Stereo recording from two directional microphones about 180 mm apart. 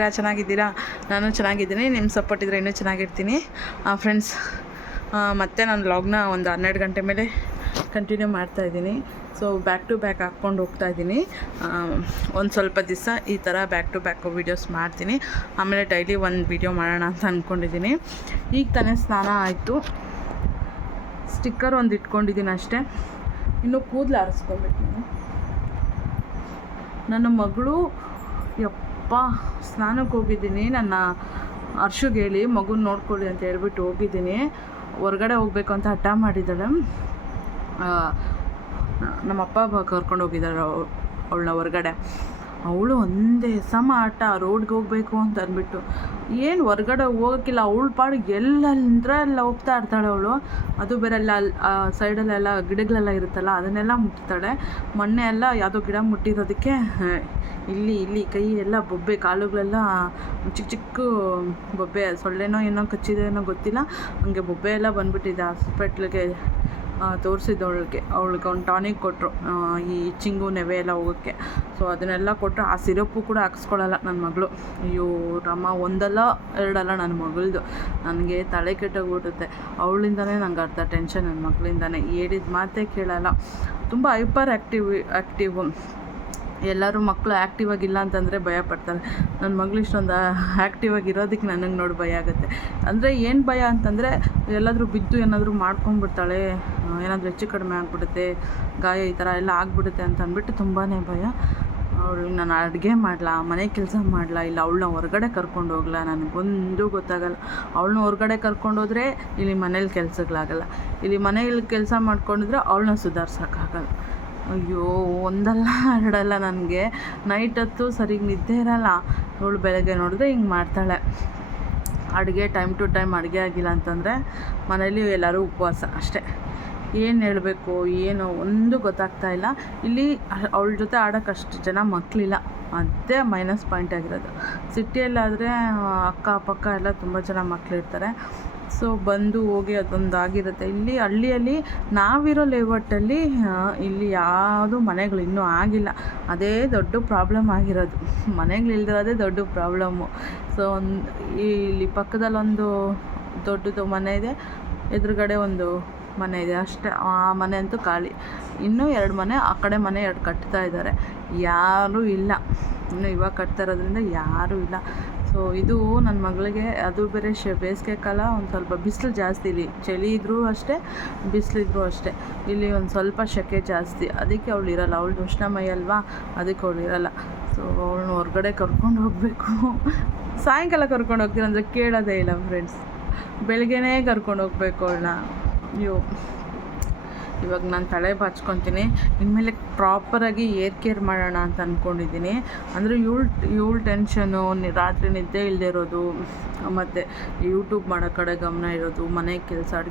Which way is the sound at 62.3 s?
5° right (ahead or behind).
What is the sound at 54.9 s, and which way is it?
Speech, 5° right (ahead or behind).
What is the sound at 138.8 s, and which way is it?
Speech, 10° right (ahead or behind).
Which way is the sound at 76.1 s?
5° right (ahead or behind).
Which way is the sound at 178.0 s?
15° right (ahead or behind).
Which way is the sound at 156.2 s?
10° right (ahead or behind).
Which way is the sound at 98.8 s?
5° right (ahead or behind).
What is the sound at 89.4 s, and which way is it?
Speech, 10° right (ahead or behind).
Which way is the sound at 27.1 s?
5° right (ahead or behind).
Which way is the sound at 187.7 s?
10° right (ahead or behind).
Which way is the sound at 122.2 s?
10° right (ahead or behind).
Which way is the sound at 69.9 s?
35° right (ahead or behind).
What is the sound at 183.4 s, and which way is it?
Speech, 10° right (ahead or behind).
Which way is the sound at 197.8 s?
10° right (ahead or behind).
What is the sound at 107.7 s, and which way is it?
Speech, 15° right (ahead or behind).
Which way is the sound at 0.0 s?
15° right (ahead or behind).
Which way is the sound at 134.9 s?
10° right (ahead or behind).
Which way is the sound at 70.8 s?
15° right (ahead or behind).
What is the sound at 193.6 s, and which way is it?
Speech, 10° right (ahead or behind).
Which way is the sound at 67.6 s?
10° right (ahead or behind).